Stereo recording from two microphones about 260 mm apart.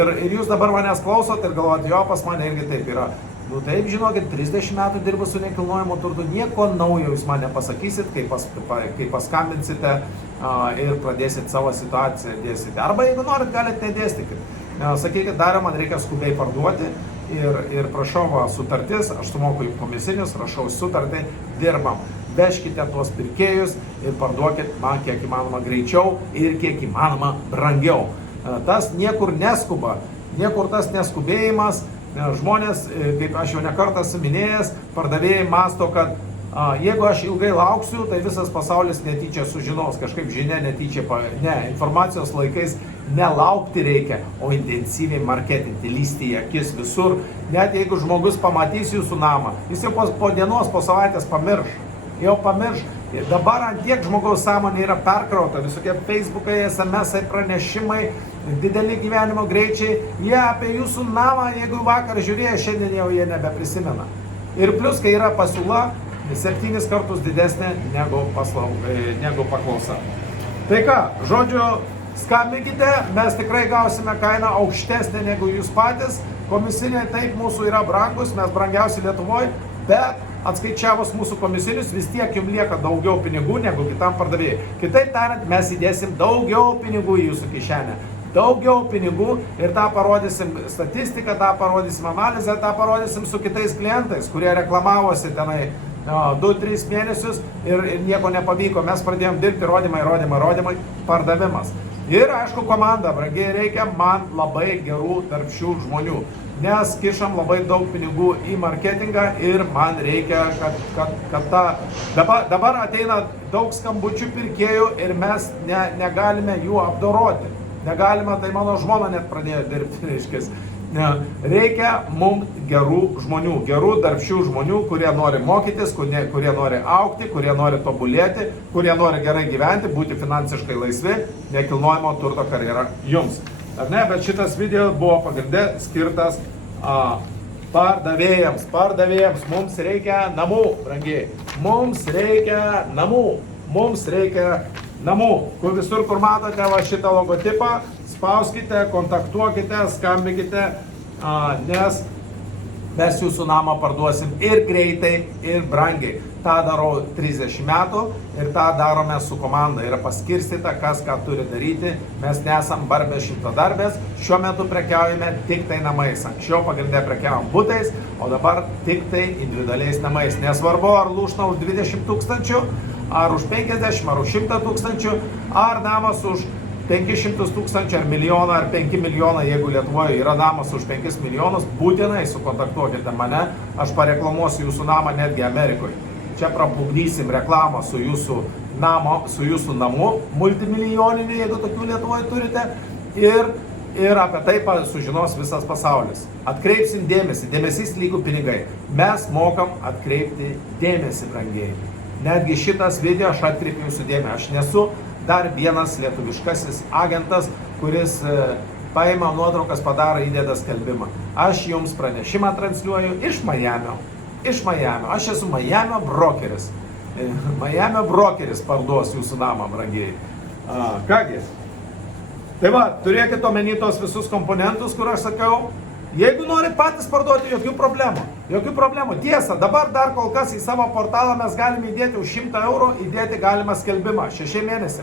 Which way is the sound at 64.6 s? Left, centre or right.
Centre.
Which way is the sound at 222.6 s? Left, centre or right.
Centre.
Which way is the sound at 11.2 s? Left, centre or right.
Centre.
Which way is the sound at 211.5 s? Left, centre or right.
Centre.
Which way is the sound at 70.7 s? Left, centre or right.
Centre.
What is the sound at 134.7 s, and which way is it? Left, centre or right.
A man's voice, centre.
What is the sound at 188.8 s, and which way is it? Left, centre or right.
A man's voice, centre.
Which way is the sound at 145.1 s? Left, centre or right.
Centre.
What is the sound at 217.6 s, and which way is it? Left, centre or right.
Speech, centre.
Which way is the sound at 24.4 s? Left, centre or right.
Centre.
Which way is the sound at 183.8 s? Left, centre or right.
Centre.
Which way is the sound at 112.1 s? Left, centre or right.
Centre.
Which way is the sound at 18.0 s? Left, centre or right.
Centre.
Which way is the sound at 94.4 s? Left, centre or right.
Centre.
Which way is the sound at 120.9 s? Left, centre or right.
Centre.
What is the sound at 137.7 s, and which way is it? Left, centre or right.
A man's voice, centre.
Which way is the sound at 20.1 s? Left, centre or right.
Centre.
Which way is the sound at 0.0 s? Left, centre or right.
Centre.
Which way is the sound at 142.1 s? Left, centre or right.
Left.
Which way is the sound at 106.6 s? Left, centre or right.
Centre.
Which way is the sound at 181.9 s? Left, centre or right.
Centre.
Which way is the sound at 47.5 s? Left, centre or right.
Centre.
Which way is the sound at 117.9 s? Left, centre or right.
Centre.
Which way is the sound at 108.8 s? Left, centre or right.
Centre.